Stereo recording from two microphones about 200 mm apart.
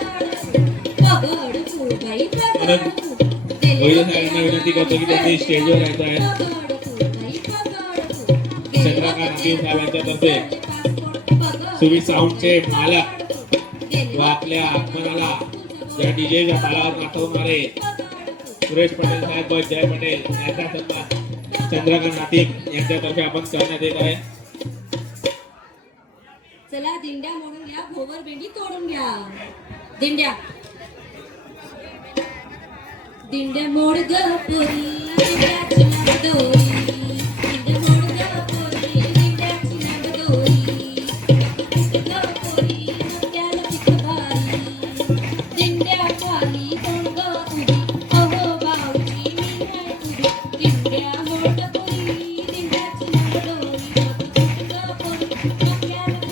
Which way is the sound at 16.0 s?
40° left (ahead or behind).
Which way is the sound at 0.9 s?
45° left (ahead or behind).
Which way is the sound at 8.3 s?
50° left (ahead or behind).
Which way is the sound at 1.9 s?
45° left (ahead or behind).